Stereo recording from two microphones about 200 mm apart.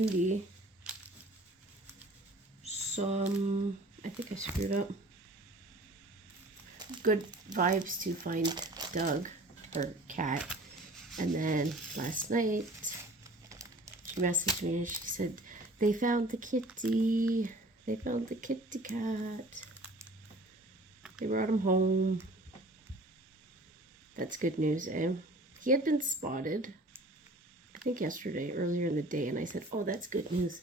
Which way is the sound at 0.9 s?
5° right (ahead or behind).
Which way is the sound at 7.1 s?
45° right (ahead or behind).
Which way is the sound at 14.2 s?
40° right (ahead or behind).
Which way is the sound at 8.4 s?
20° right (ahead or behind).